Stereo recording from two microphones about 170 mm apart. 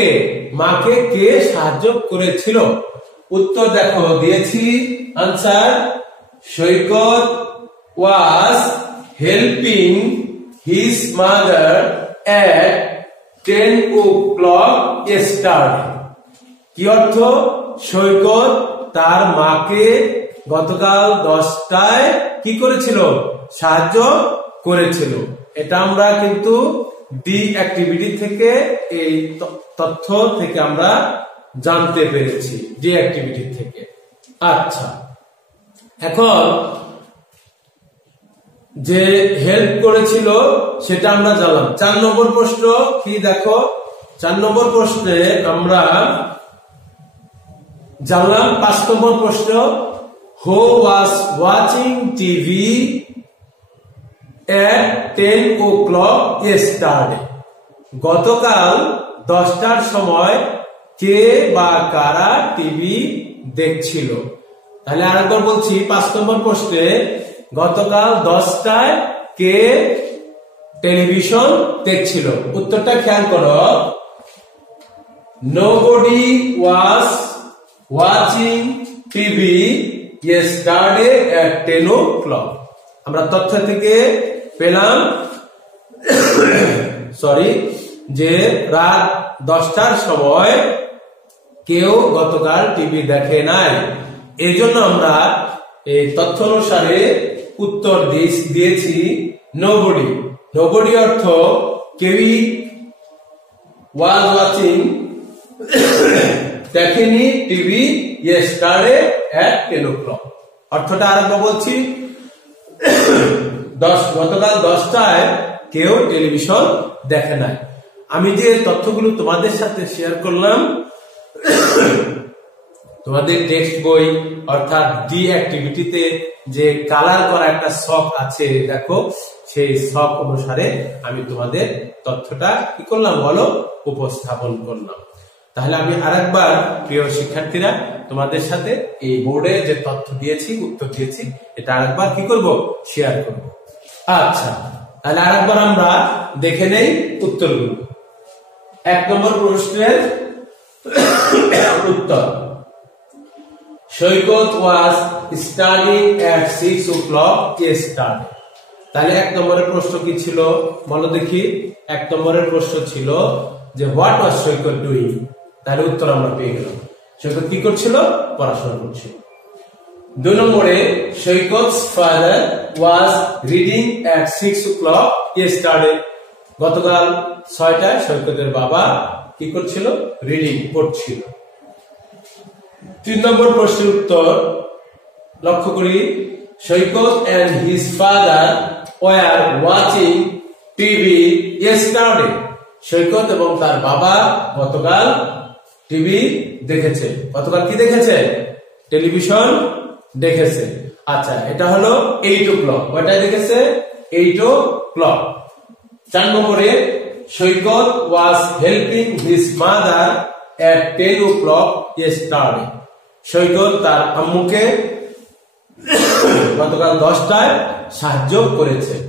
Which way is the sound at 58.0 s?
15° left (ahead or behind).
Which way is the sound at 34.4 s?
30° left (ahead or behind).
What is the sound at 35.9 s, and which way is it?
Speech, 20° left (ahead or behind).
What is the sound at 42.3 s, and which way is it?
A man's voice, 15° left (ahead or behind).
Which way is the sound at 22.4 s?
15° left (ahead or behind).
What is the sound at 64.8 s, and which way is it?
Mantra, 25° left (ahead or behind).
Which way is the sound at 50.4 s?
25° left (ahead or behind).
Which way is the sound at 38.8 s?
25° left (ahead or behind).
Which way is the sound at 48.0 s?
15° left (ahead or behind).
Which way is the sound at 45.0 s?
25° left (ahead or behind).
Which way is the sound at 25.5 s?
15° left (ahead or behind).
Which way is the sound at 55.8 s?
20° left (ahead or behind).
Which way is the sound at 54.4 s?
20° left (ahead or behind).